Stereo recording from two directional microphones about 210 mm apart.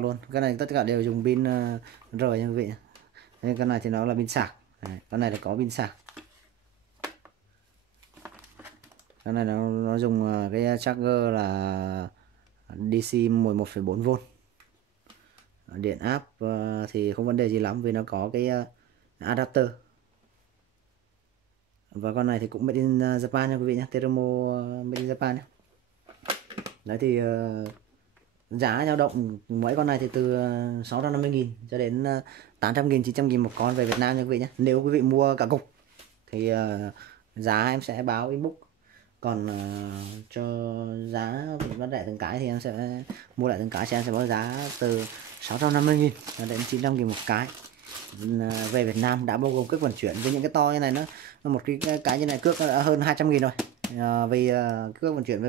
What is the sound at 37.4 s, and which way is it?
Speech, 45° right (ahead or behind).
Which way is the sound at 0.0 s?
50° right (ahead or behind).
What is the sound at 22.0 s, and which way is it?
Speech, 50° right (ahead or behind).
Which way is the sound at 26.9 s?
50° right (ahead or behind).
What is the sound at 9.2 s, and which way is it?
Speech, 50° right (ahead or behind).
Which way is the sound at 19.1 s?
50° right (ahead or behind).